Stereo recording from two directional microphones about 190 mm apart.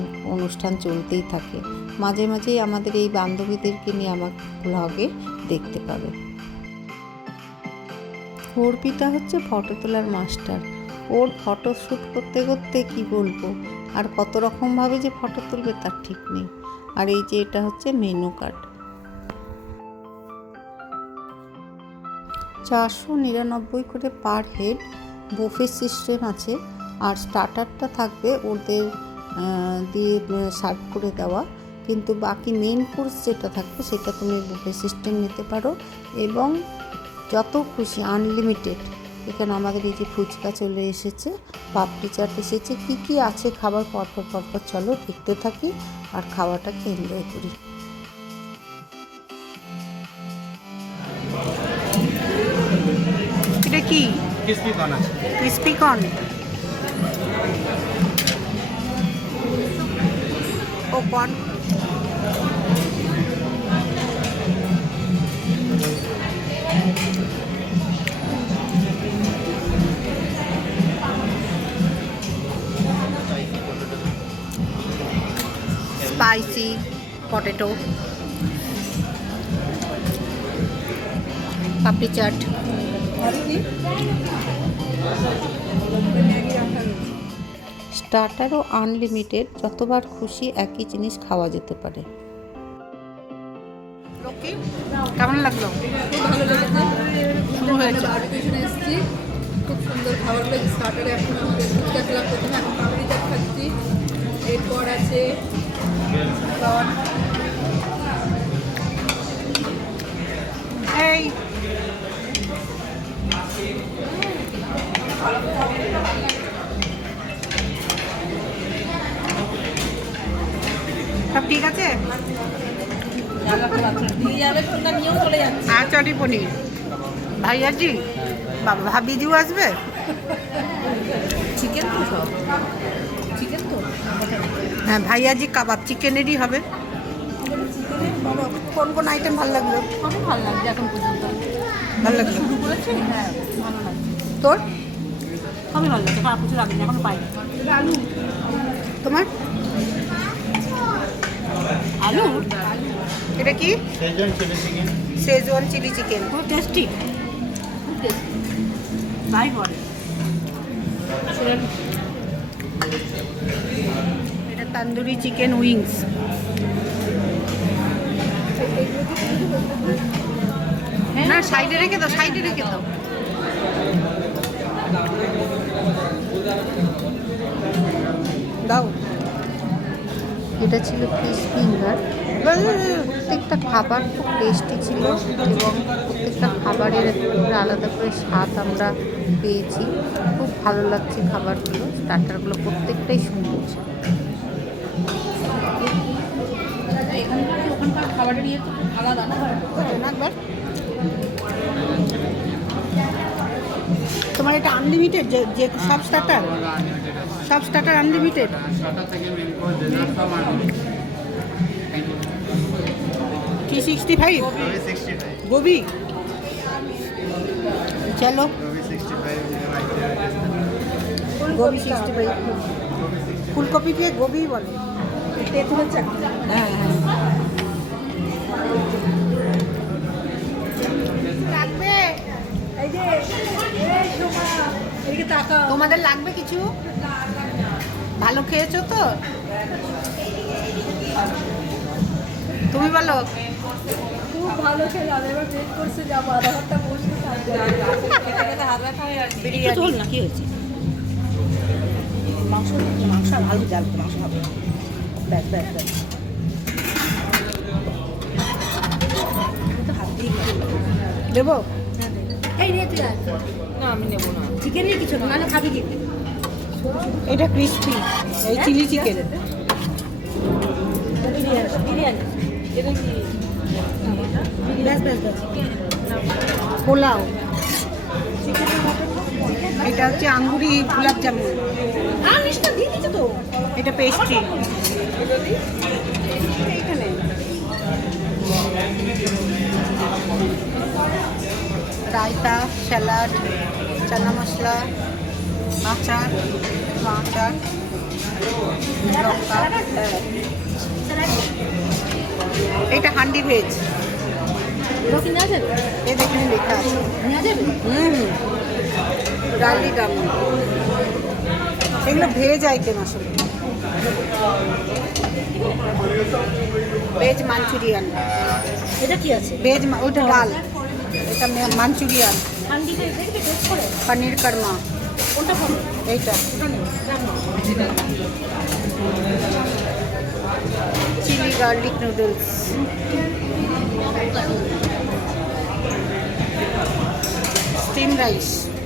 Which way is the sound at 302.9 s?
10° right (ahead or behind).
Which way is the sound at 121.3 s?
10° left (ahead or behind).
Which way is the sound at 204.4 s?
25° left (ahead or behind).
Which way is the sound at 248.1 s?
25° right (ahead or behind).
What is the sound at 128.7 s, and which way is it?
Speech, 15° right (ahead or behind).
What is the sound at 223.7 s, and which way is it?
A woman's voice, 20° left (ahead or behind).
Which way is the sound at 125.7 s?
5° right (ahead or behind).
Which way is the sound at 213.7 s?
25° left (ahead or behind).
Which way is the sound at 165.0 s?
5° right (ahead or behind).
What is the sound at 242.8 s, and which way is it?
Speech, 5° left (ahead or behind).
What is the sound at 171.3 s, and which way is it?
A woman's voice, centre (ahead or behind).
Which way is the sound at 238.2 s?
25° left (ahead or behind).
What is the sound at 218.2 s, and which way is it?
A woman's voice, 35° left (ahead or behind).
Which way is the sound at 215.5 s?
45° left (ahead or behind).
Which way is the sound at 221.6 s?
15° left (ahead or behind).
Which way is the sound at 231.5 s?
20° left (ahead or behind).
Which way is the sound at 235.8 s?
25° left (ahead or behind).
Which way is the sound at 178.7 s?
15° left (ahead or behind).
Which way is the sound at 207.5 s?
45° left (ahead or behind).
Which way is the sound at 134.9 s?
10° right (ahead or behind).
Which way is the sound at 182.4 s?
10° left (ahead or behind).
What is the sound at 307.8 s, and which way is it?
Speech, 15° right (ahead or behind).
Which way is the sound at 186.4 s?
15° left (ahead or behind).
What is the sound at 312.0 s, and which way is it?
Speech, 10° right (ahead or behind).